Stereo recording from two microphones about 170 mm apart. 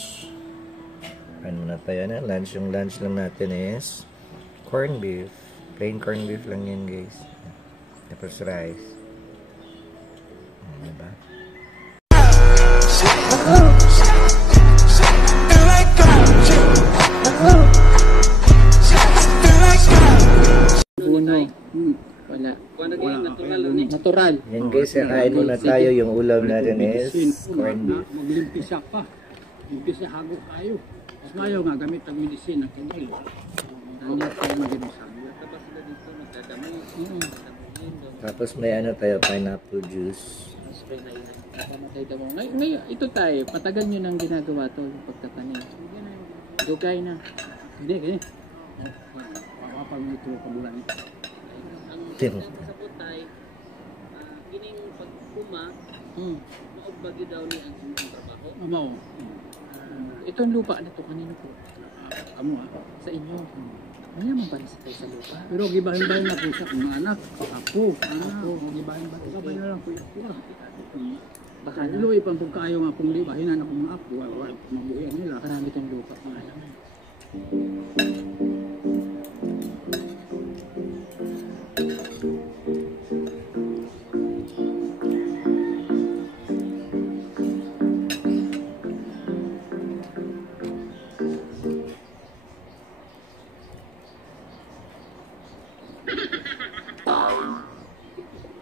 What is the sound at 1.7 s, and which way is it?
Speech, 5° left (ahead or behind).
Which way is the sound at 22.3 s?
60° right (ahead or behind).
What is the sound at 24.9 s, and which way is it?
A man's voice, 5° left (ahead or behind).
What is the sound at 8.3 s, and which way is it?
Speech, 10° left (ahead or behind).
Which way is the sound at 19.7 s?
Centre (ahead or behind).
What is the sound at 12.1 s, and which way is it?
Music, centre (ahead or behind).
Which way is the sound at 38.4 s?
Centre (ahead or behind).